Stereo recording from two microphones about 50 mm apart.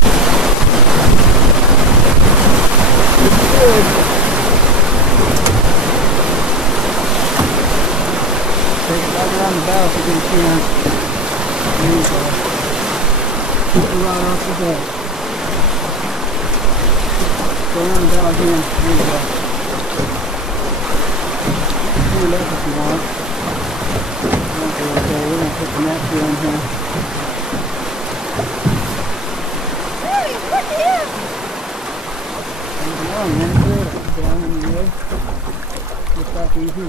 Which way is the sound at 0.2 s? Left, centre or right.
Centre.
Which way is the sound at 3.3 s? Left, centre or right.
Right.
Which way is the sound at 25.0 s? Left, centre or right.
Centre.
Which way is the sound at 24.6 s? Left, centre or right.
Centre.